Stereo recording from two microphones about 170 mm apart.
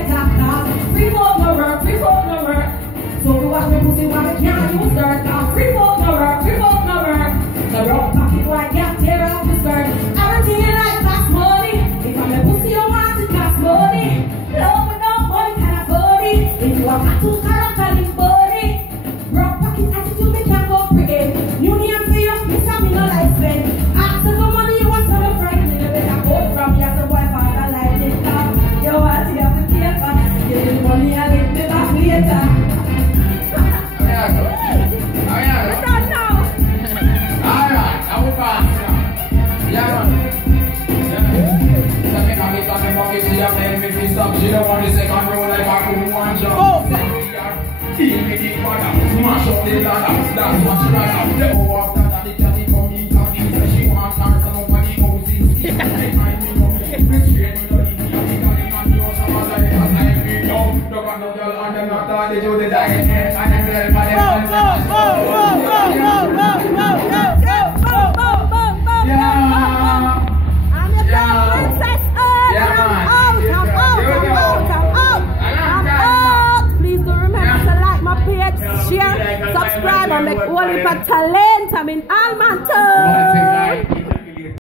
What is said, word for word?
Free folk no work, free folk no work. So we wash the pussy when we can't use dirt. Now free folk no work, free folk no work. The brown pocket boy can't tear off the skirt. Everything in life costs money. If I'm a pussy you want it costs money. Love without money can afford it. If you are to character in body. Brown pocket attitude me can't comprehend. Union pay up, me some me no life spend. Ask for money you want some friend. You better go from here so boy father like this now. You want to have the paper. Give me money and make me back later. She don't want the second row like I couldn't want job. Oh, deal with the father, smash up the ladder. That's what she rather. The whole after that, the daddy come in, daddy says she wants her, so nobody goes in. They find me no me, they straight me no leave me. I'm telling my nose, I'm all like, I'm like, me no. Look at the girl and them not all, they do the diet, and then they'll find them. Go, go, go, go, go, go, go, go, go, go, go, go, yeah. I'm your girl princess. Yeah, man. Share, subscribe, and make all of talent. I'm in Almanton.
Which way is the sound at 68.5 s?
20° left (ahead or behind).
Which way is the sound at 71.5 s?
15° left (ahead or behind).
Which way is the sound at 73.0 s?
20° left (ahead or behind).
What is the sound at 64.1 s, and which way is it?
Music, centre (ahead or behind).